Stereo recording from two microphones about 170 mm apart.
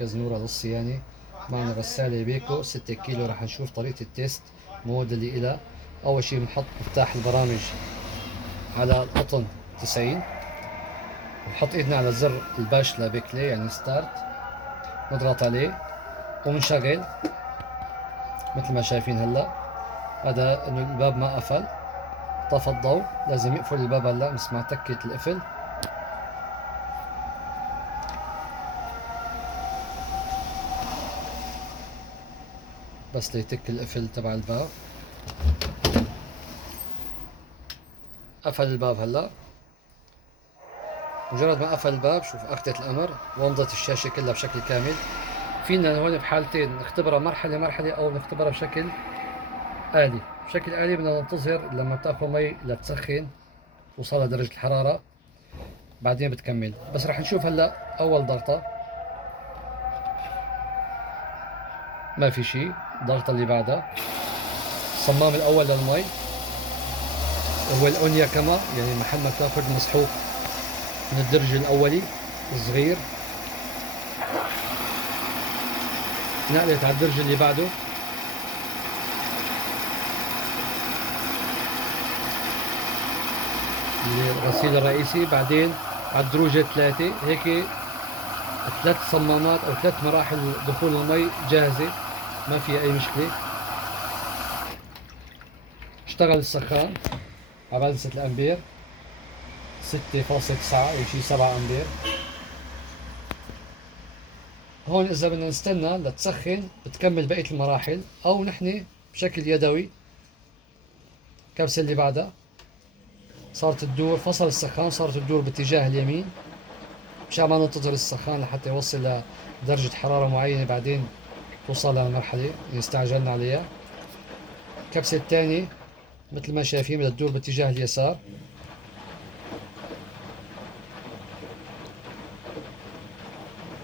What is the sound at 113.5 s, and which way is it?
Speech, 55° right (ahead or behind).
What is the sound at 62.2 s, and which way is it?
A man's voice, 60° right (ahead or behind).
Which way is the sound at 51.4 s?
70° right (ahead or behind).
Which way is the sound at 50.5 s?
85° right.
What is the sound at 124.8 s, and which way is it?
Speech, 55° right (ahead or behind).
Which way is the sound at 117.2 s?
50° right (ahead or behind).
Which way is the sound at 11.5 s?
60° right (ahead or behind).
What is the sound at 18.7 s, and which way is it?
A man's voice, 60° right (ahead or behind).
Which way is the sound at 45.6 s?
70° right (ahead or behind).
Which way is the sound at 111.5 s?
55° right (ahead or behind).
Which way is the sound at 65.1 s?
60° right (ahead or behind).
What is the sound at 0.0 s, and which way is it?
A man's voice, 50° right (ahead or behind).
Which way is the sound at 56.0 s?
60° right (ahead or behind).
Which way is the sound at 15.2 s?
60° right (ahead or behind).